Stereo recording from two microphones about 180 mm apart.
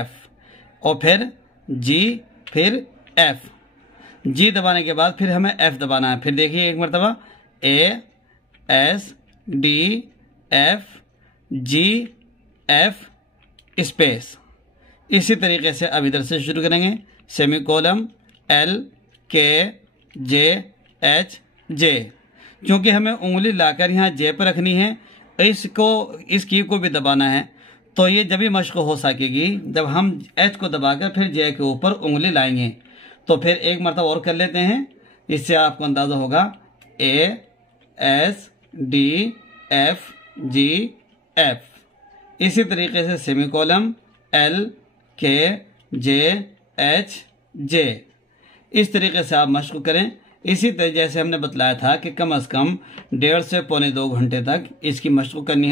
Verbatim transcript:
और फिर जी फिर एफ। जी दबाने के बाद फिर हमें एफ दबाना है। फिर देखिए एक मरतबा A S D F G F space. इसी तरीके से अब इधर से शुरू करेंगे, सेमी कोलम एल के जे एच जे। क्योंकि हमें उंगली लाकर यहाँ जे पर रखनी है, इसको इस की को भी दबाना है, तो ये जब भी मश्क हो सकेगी जब हम एच को दबाकर फिर जे के ऊपर उंगली लाएंगे। तो फिर एक मरतबा और कर लेते हैं, इससे आपको अंदाजा होगा। A S D F G F. इसी तरीके से सेमी कोलम एल के जे एच जे। इस तरीके से आप मश्क करें। इसी तरह जैसे हमने बतलाया था कि कम अज कम डेढ़ से पौने दो घंटे तक इसकी मश्क करनी है।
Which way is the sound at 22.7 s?
35° left (ahead or behind).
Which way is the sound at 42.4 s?
35° left (ahead or behind).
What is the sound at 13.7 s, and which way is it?
Speech, 30° left (ahead or behind).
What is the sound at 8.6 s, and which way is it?
Speech, 30° left (ahead or behind).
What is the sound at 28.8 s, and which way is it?
Speech, 35° left (ahead or behind).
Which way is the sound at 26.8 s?
35° left (ahead or behind).